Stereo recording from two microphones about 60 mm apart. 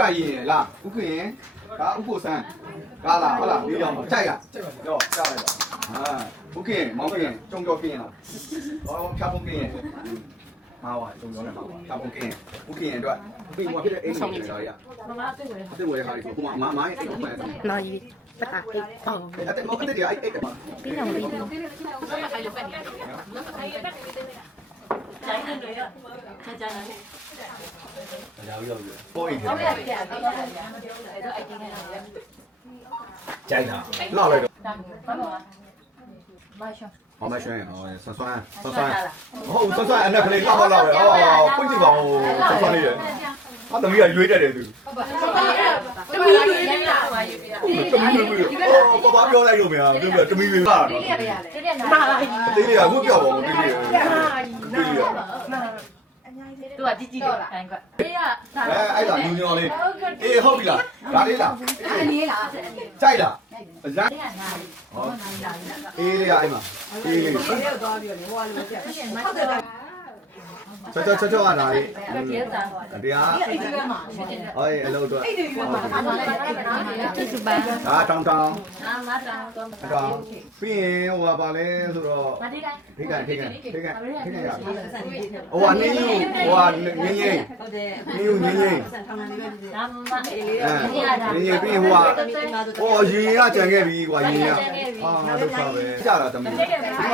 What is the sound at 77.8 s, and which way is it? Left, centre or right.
Speech, right.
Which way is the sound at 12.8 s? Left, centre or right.
Left.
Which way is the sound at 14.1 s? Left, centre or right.
Centre.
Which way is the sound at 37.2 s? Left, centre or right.
Right.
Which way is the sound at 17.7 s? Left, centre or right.
Left.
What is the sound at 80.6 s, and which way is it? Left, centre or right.
Speech, right.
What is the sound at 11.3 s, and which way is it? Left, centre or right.
Speech, right.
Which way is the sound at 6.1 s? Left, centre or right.
Centre.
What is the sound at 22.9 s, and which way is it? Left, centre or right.
Speech, centre.